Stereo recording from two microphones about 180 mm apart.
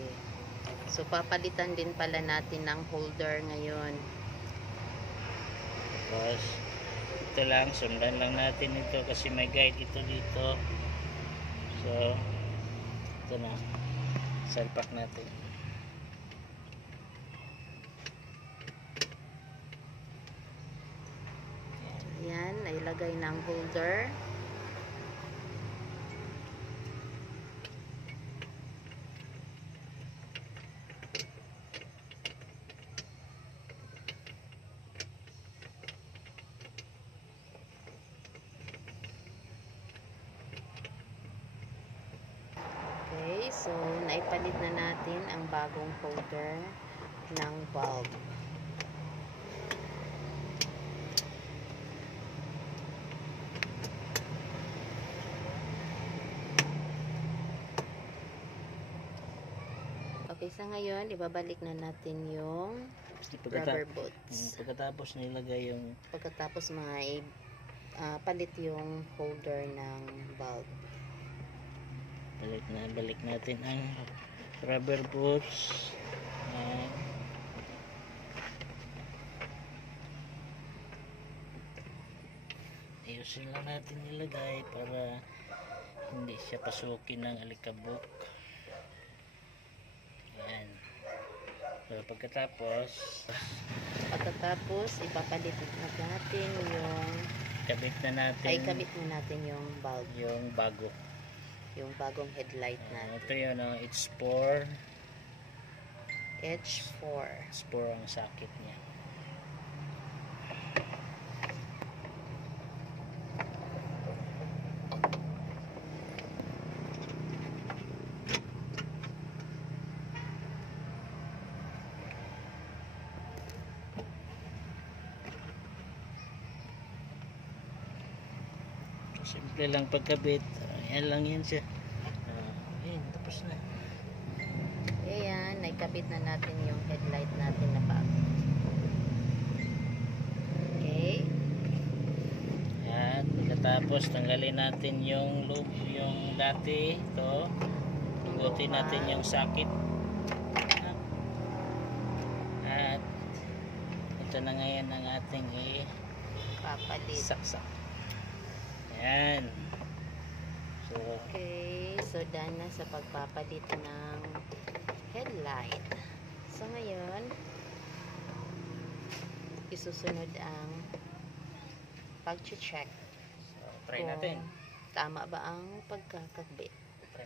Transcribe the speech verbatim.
So papalitan din pala natin ng holder ngayon. Tapos ito lang, sundan lang natin ito kasi may guide ito dito. So ito na, salpak natin. Yan, nailagay ng holder. So, naipalit na natin ang bagong holder ng bulb. Okay, sa ngayon, ibabalik na natin yung rubber boots. Pagkatapos nilagay yung... Pagkatapos mga uh, palit yung holder ng bulb. Balik na, balik natin ang rubber boots. Uh, ayusin lang natin nilagay para hindi siya pasukin ng alikabok. Ayan. So pagkatapos pagkatapos ipapalit natin yung kabit na natin. Ay kabit na natin yung bulb, yung bago. Yung bagong headlight natin. Uh, ito yun, uh, H four. H four. H four ang sakit niya. Simple lang pagkabit. Ayan lang yan siya. Uh, ayan, tapos na. Ayan, naikabit na natin yung headlight natin na bago. Okay. At pagkatapos tanggalin natin yung loop, yung dati. Ito. Igutin natin yung sakit. At ito na ngayon ang ating i-saksak. Ayan. So, okay, so done na sa pagpapalit ng headlight. So ngayon, isusunod ang pag-check. So, try natin. Tama ba ang pagkakabit?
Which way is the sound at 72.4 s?
70° left (ahead or behind).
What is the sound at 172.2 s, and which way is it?
Speech, centre (ahead or behind).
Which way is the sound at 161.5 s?
10° left (ahead or behind).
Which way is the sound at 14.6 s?
70° left (ahead or behind).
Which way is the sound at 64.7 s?
45° left (ahead or behind).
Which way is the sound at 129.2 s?
65° left (ahead or behind).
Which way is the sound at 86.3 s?
90° left.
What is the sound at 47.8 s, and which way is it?
Speech, 10° right (ahead or behind).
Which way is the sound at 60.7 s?
5° right (ahead or behind).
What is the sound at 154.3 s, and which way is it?
Vehicle, 70° left (ahead or behind).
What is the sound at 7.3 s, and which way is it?
Speech, 60° left (ahead or behind).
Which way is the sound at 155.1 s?
80° left.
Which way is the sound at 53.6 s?
60° left (ahead or behind).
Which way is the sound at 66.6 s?
15° right (ahead or behind).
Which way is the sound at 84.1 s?
50° left (ahead or behind).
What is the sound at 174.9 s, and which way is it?
Speech, centre (ahead or behind).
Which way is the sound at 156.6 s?
10° left (ahead or behind).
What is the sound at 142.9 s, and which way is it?
Boat, 60° left (ahead or behind).